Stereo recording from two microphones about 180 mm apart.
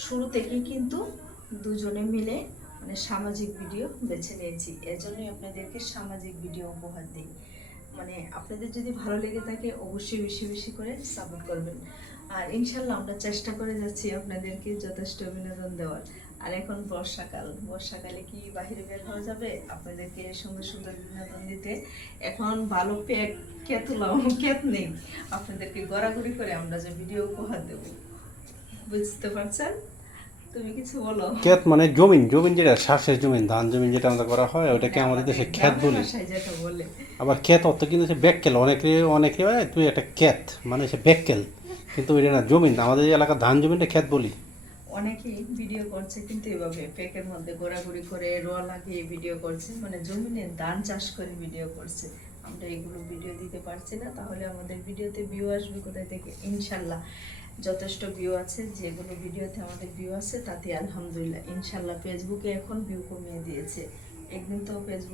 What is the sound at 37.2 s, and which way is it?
Speech, 25° left (ahead or behind).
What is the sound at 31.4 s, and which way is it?
Speech, 20° left (ahead or behind).